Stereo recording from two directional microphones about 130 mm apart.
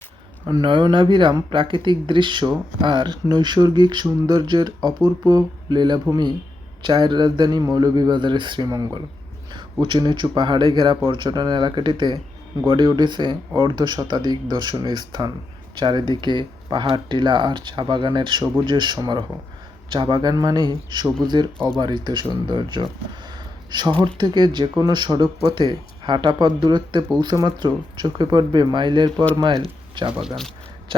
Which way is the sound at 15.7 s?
40° right (ahead or behind).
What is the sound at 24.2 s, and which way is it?
Speech, 35° right (ahead or behind).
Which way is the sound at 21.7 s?
35° right (ahead or behind).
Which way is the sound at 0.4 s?
35° right (ahead or behind).